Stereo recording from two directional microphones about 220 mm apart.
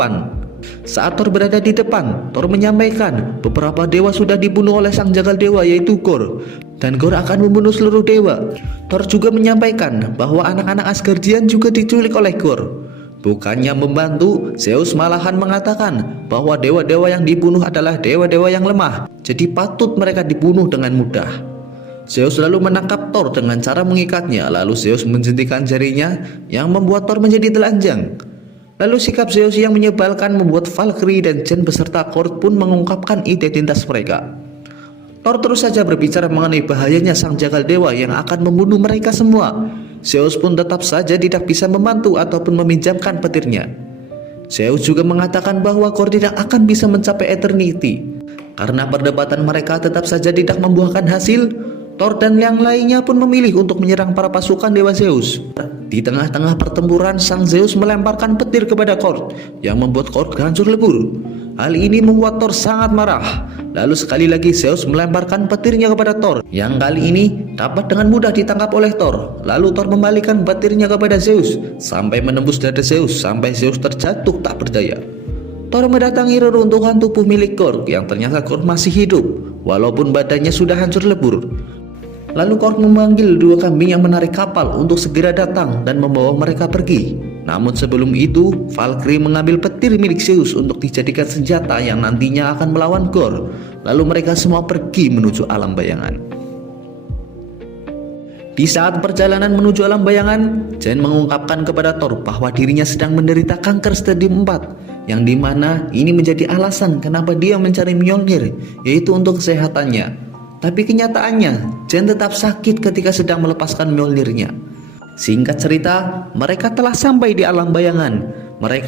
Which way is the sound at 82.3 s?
50° right (ahead or behind).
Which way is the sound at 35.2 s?
55° right (ahead or behind).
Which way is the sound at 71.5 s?
50° right (ahead or behind).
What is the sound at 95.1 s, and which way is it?
Speech, 50° right (ahead or behind).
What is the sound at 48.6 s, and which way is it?
A man's voice, 50° right (ahead or behind).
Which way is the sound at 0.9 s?
50° right (ahead or behind).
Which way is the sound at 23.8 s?
50° right (ahead or behind).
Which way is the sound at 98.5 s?
50° right (ahead or behind).